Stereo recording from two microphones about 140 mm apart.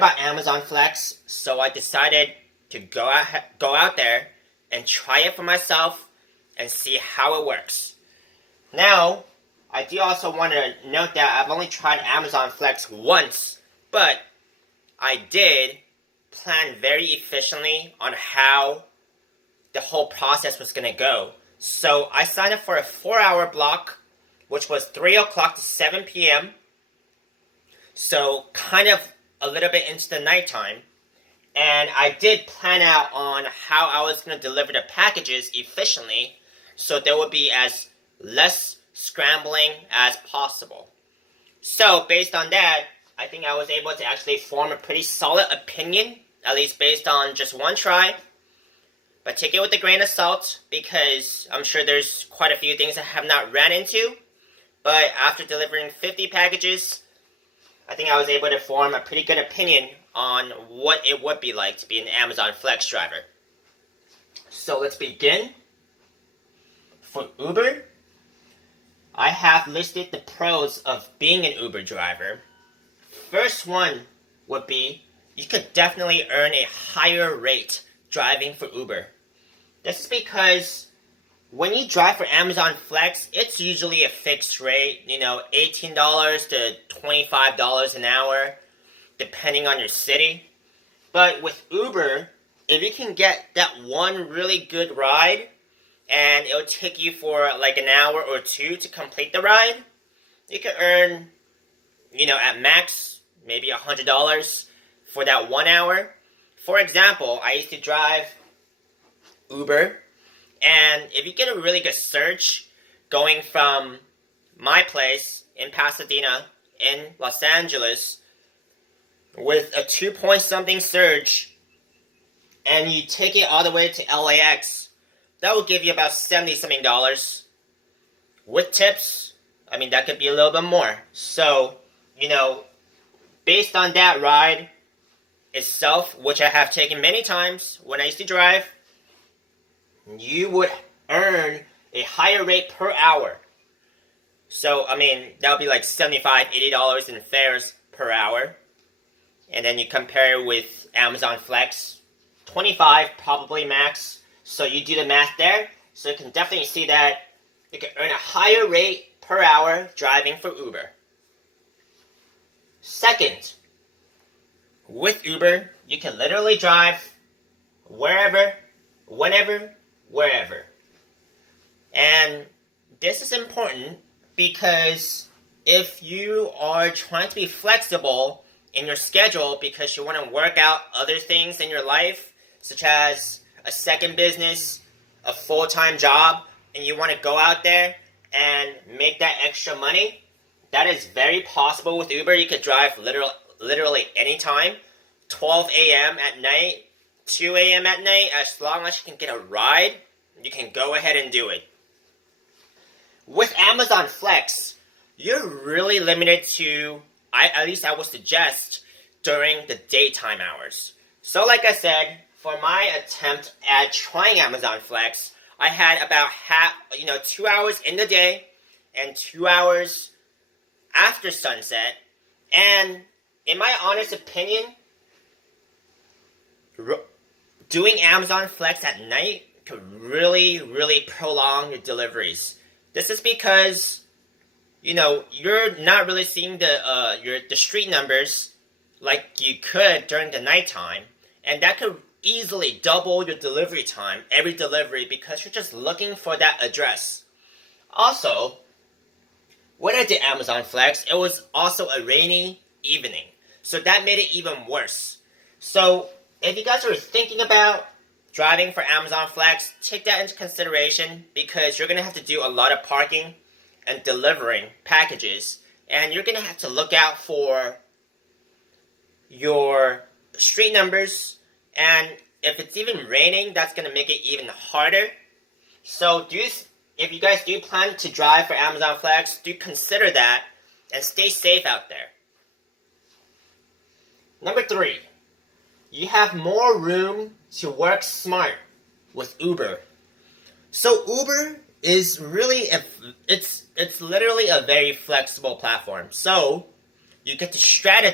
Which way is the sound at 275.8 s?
10° right (ahead or behind).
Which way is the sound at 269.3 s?
15° right (ahead or behind).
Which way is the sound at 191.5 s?
20° right (ahead or behind).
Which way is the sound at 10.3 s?
10° right (ahead or behind).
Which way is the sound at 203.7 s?
20° right (ahead or behind).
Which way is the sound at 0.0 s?
30° right (ahead or behind).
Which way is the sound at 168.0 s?
10° right (ahead or behind).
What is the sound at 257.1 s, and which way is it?
Speech, 25° right (ahead or behind).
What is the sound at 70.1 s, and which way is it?
Speech, 25° right (ahead or behind).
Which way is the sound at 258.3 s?
15° right (ahead or behind).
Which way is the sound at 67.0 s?
15° right (ahead or behind).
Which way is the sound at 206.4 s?
10° right (ahead or behind).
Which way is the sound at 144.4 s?
15° right (ahead or behind).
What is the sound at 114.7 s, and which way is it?
Speech, 10° right (ahead or behind).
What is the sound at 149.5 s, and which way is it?
Speech, 15° right (ahead or behind).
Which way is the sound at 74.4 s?
20° right (ahead or behind).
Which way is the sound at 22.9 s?
15° right (ahead or behind).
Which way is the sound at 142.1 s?
10° right (ahead or behind).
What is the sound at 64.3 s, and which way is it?
Speech, 10° right (ahead or behind).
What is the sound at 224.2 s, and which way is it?
Speech, centre (ahead or behind).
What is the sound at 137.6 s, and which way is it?
Speech, 10° right (ahead or behind).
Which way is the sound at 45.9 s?
10° right (ahead or behind).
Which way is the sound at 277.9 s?
20° right (ahead or behind).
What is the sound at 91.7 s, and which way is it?
Speech, 20° right (ahead or behind).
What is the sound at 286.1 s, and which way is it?
Speech, 25° right (ahead or behind).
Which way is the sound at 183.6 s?
20° right (ahead or behind).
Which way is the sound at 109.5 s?
15° right (ahead or behind).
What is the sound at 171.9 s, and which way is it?
Speech, 15° right (ahead or behind).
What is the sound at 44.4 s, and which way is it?
Speech, 20° right (ahead or behind).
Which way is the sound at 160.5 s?
10° right (ahead or behind).